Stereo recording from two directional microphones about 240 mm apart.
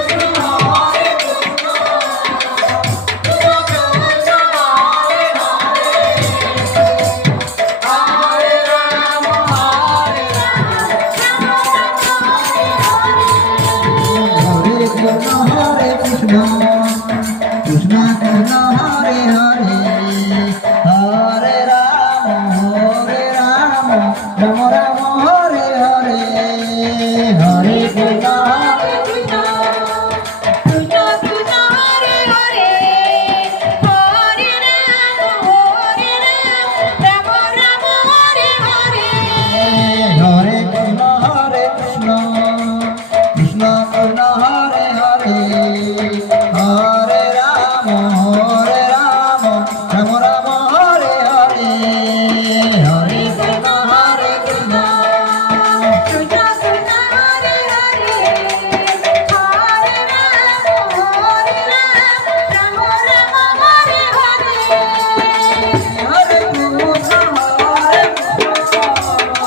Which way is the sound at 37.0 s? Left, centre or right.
Left.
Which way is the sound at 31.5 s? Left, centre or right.
Left.